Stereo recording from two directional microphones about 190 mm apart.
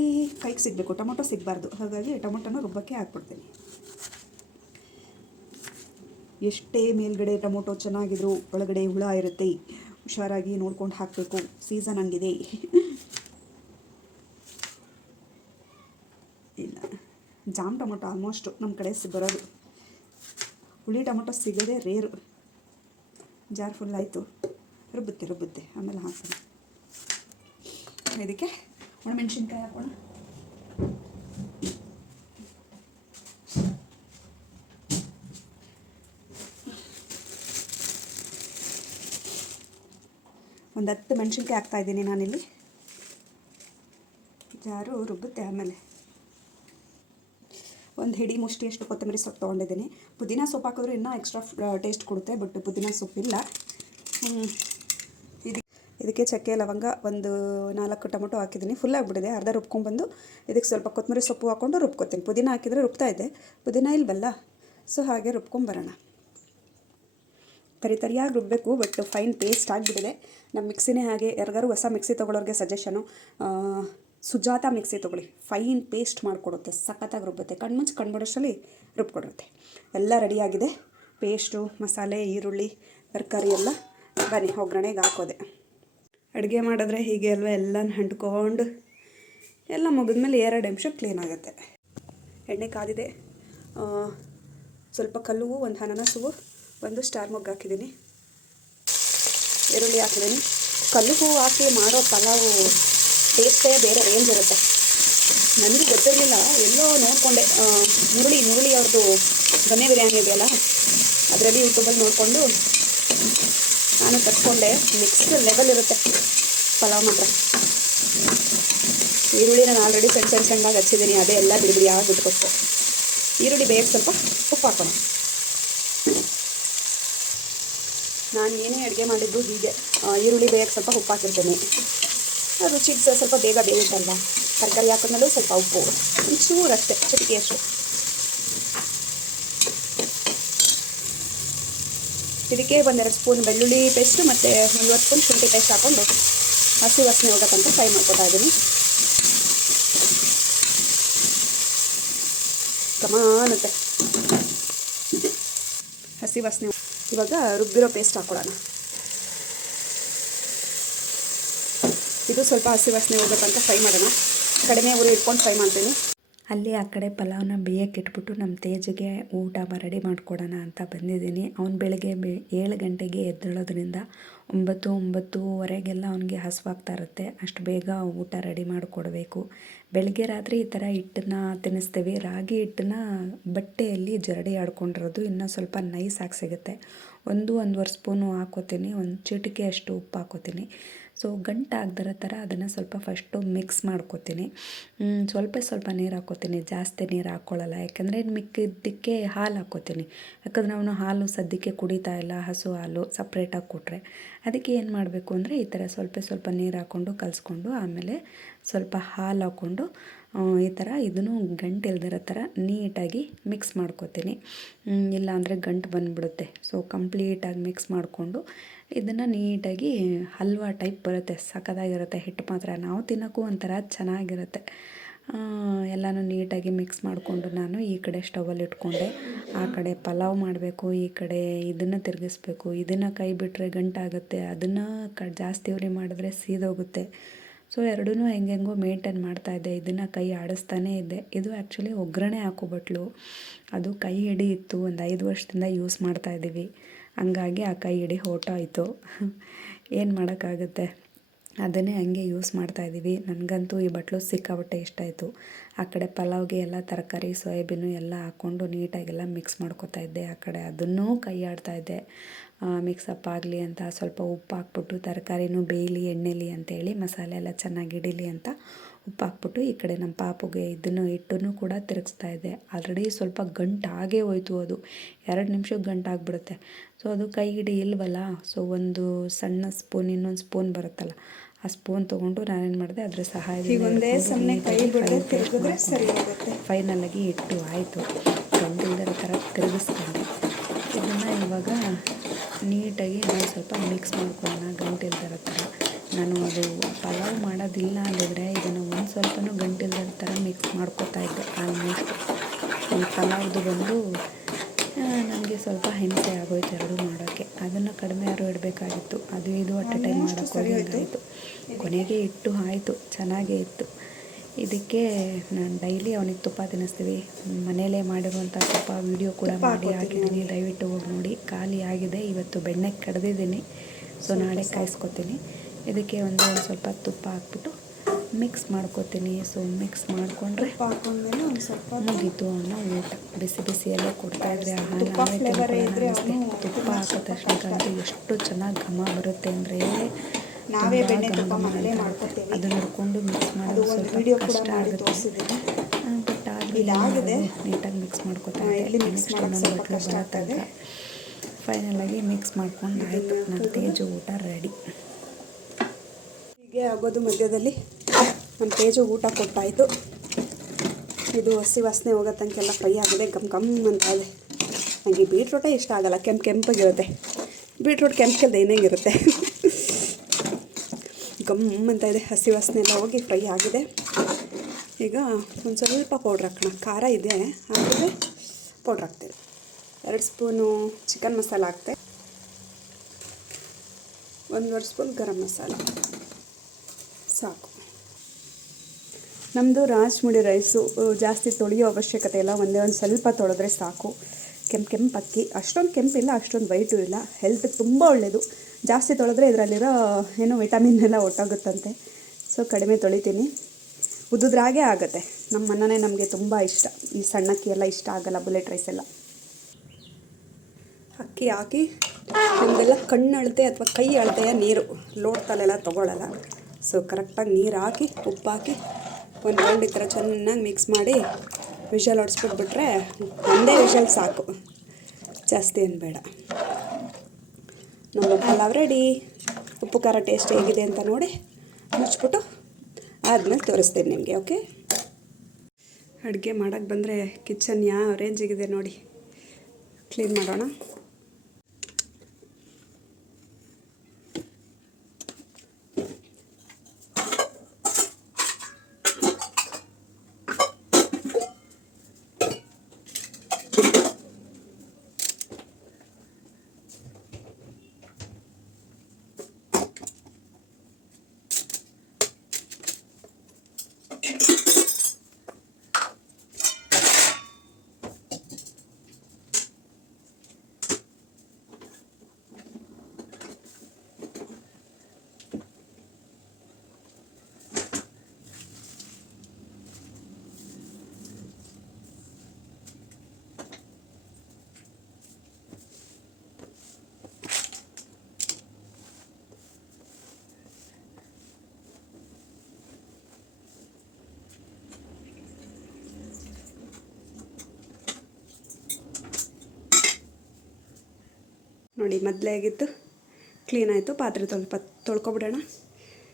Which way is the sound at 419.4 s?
30° right (ahead or behind).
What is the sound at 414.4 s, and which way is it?
A woman's voice, 20° right (ahead or behind).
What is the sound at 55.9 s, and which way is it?
Speech, 25° left (ahead or behind).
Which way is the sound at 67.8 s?
10° right (ahead or behind).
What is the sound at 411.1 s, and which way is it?
A woman's voice, 10° right (ahead or behind).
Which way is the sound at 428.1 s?
20° right (ahead or behind).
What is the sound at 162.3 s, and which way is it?
Speech, 25° right (ahead or behind).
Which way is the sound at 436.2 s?
5° right (ahead or behind).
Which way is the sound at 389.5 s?
10° right (ahead or behind).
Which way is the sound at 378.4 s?
20° right (ahead or behind).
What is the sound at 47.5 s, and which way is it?
Speech, 25° left (ahead or behind).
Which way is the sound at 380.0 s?
20° right (ahead or behind).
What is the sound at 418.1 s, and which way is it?
Speech, 5° left (ahead or behind).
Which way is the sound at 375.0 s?
35° right (ahead or behind).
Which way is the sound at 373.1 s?
25° right (ahead or behind).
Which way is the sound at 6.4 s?
25° left (ahead or behind).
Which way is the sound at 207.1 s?
10° right (ahead or behind).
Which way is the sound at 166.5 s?
15° right (ahead or behind).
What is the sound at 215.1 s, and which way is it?
Speech, 10° right (ahead or behind).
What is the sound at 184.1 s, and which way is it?
Speech, 10° right (ahead or behind).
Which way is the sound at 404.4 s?
15° right (ahead or behind).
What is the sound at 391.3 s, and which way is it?
Speech, 10° right (ahead or behind).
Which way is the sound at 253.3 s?
10° right (ahead or behind).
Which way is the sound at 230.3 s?
10° right (ahead or behind).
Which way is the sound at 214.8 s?
5° left (ahead or behind).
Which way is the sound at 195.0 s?
Centre (ahead or behind).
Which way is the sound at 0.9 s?
25° left (ahead or behind).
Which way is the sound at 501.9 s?
Centre (ahead or behind).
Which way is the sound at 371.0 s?
35° right (ahead or behind).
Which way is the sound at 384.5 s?
20° right (ahead or behind).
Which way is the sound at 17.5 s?
20° left (ahead or behind).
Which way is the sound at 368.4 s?
40° right (ahead or behind).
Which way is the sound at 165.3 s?
10° right (ahead or behind).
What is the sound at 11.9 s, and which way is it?
Speech, 30° left (ahead or behind).